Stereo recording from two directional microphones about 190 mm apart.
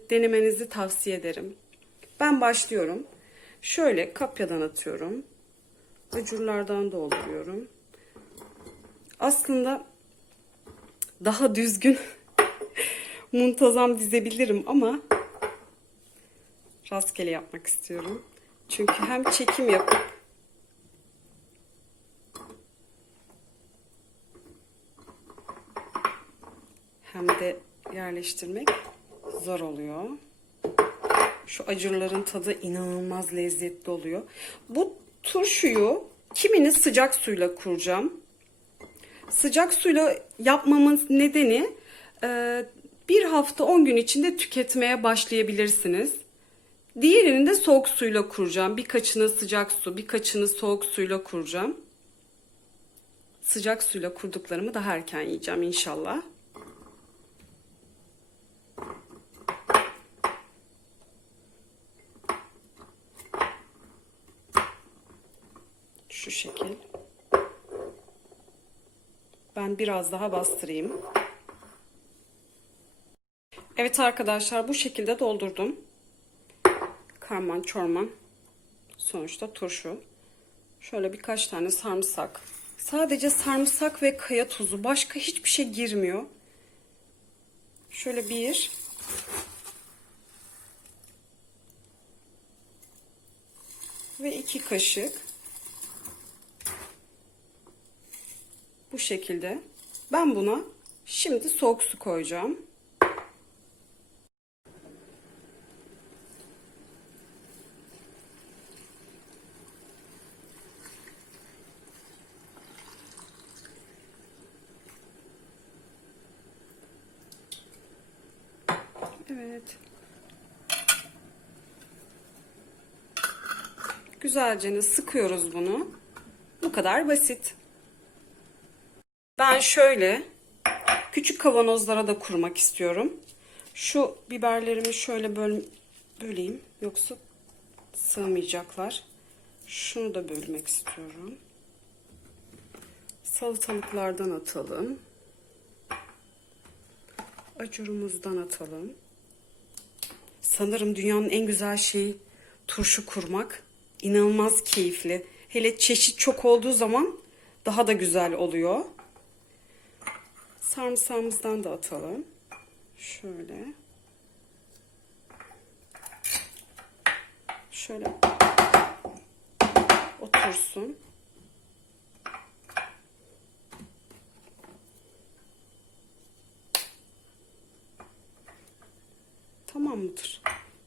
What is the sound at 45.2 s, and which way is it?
Speech, 5° left (ahead or behind).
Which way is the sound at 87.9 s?
Centre (ahead or behind).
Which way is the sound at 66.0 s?
Centre (ahead or behind).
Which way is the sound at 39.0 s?
Centre (ahead or behind).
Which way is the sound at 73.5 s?
Centre (ahead or behind).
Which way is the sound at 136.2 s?
Centre (ahead or behind).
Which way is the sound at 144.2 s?
15° right (ahead or behind).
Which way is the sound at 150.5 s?
Centre (ahead or behind).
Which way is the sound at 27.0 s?
Centre (ahead or behind).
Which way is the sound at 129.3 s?
Centre (ahead or behind).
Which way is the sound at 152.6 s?
5° right (ahead or behind).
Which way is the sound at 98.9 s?
Centre (ahead or behind).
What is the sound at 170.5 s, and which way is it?
Speech, 10° right (ahead or behind).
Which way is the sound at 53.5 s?
Centre (ahead or behind).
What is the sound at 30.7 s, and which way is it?
Cutlery, centre (ahead or behind).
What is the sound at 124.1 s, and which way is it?
Speech, centre (ahead or behind).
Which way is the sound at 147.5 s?
5° right (ahead or behind).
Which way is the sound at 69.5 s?
Centre (ahead or behind).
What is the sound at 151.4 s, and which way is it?
Speech, 10° right (ahead or behind).